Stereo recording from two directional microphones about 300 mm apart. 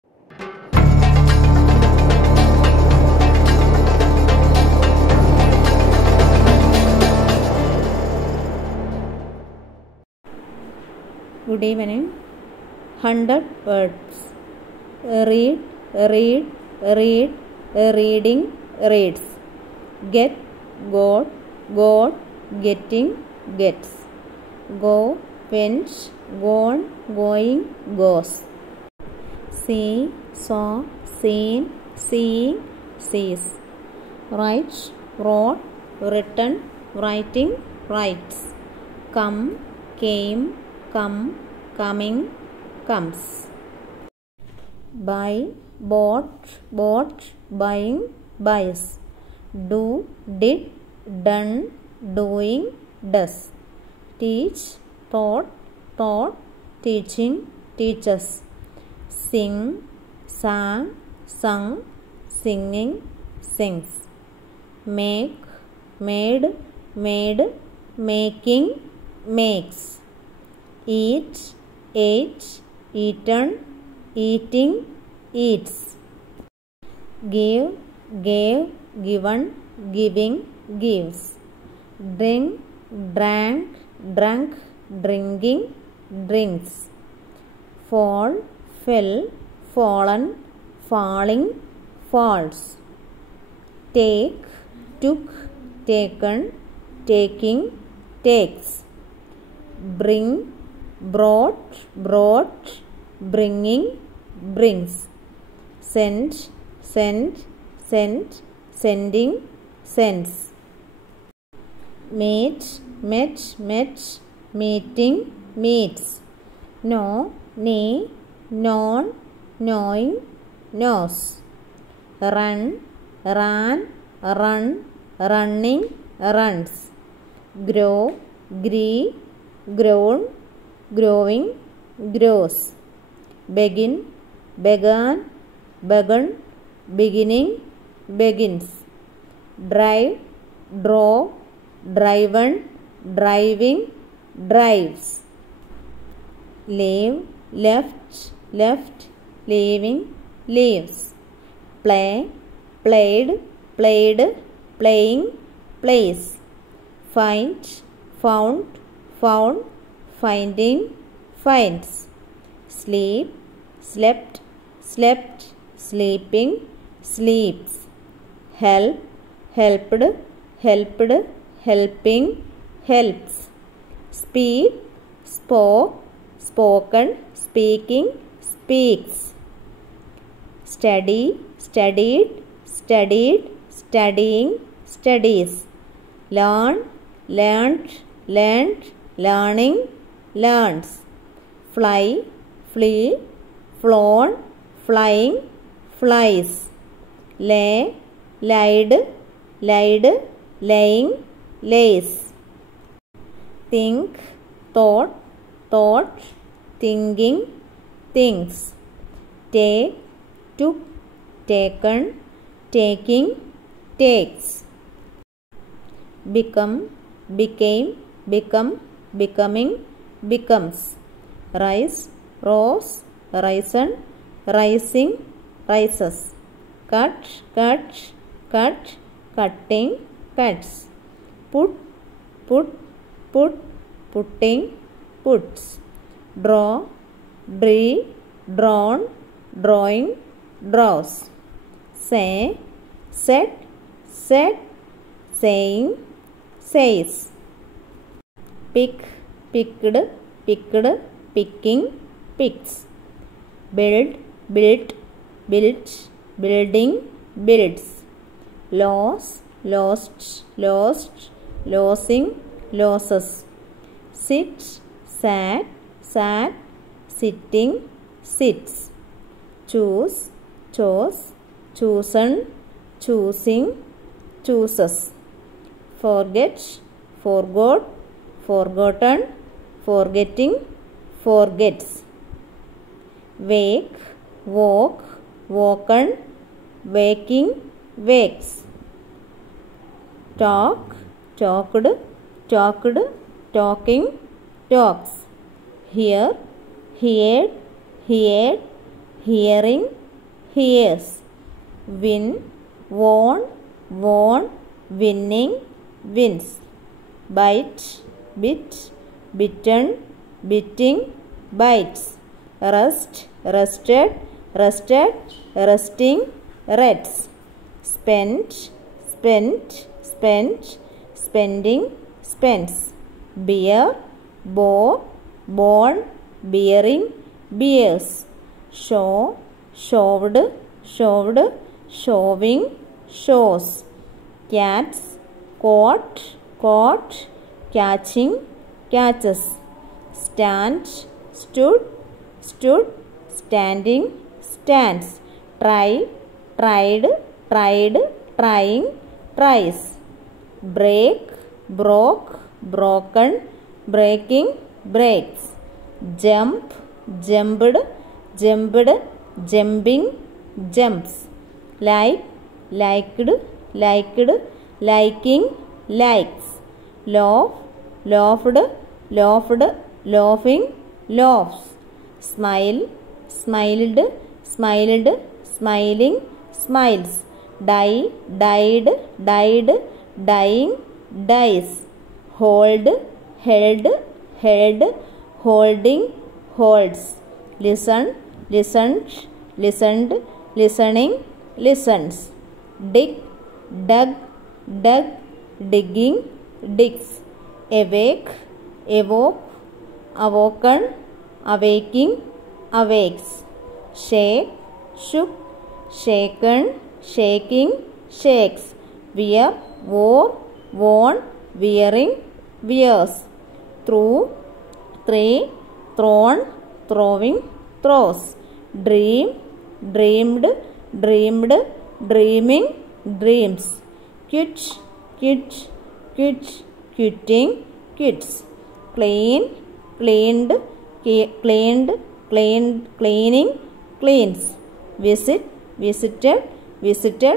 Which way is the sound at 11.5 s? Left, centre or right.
Centre.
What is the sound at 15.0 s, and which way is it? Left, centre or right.
A woman's voice, centre.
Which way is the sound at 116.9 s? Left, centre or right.
Centre.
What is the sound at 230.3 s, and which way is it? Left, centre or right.
A woman's voice, centre.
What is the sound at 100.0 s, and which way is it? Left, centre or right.
A woman's voice, centre.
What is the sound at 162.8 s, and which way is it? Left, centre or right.
A woman's voice, centre.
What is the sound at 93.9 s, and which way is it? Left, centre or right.
A woman's voice, centre.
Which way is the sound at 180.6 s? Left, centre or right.
Centre.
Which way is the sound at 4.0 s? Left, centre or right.
Centre.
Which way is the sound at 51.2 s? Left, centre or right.
Centre.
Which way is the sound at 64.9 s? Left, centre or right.
Centre.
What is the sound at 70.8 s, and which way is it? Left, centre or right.
A woman's voice, centre.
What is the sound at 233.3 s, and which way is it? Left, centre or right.
A woman's voice, centre.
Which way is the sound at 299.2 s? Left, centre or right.
Centre.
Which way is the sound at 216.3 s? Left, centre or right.
Centre.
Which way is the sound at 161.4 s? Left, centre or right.
Centre.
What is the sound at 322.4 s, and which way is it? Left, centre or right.
A woman's voice, centre.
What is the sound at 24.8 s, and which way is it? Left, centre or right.
A woman's voice, centre.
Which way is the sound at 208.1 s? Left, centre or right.
Centre.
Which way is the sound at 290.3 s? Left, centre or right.
Centre.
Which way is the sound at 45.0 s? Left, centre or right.
Centre.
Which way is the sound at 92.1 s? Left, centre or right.
Centre.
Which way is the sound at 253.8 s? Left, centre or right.
Centre.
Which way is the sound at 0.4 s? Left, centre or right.
Centre.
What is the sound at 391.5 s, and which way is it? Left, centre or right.
A woman's voice, centre.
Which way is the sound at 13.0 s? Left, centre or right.
Centre.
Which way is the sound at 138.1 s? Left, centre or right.
Centre.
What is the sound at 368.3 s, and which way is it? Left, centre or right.
A woman's voice, centre.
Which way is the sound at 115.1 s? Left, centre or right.
Centre.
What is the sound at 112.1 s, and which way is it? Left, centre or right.
Speech, centre.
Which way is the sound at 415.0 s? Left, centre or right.
Centre.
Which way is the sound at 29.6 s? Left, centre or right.
Centre.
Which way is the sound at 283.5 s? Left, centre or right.
Centre.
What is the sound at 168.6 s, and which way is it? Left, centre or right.
A woman's voice, centre.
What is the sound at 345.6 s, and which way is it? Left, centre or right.
A woman's voice, centre.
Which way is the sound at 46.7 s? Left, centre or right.
Centre.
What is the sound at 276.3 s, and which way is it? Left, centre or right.
A woman's voice, centre.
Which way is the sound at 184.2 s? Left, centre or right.
Centre.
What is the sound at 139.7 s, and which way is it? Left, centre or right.
A woman's voice, centre.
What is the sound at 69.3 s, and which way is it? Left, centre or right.
A woman's voice, centre.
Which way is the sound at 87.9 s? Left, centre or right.
Centre.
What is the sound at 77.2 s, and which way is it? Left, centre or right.
A woman's voice, centre.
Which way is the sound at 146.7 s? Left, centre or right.
Centre.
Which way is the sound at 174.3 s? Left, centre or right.
Centre.